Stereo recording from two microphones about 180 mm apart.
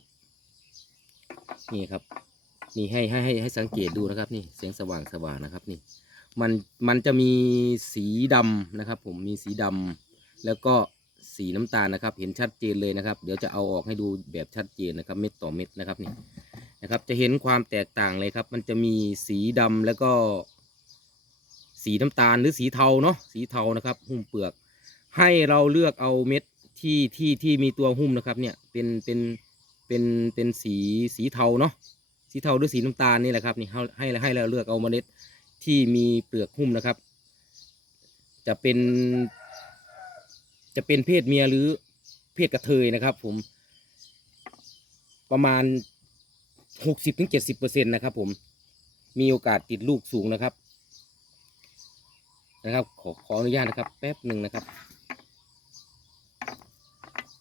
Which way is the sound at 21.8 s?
35° right (ahead or behind).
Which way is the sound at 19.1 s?
35° right (ahead or behind).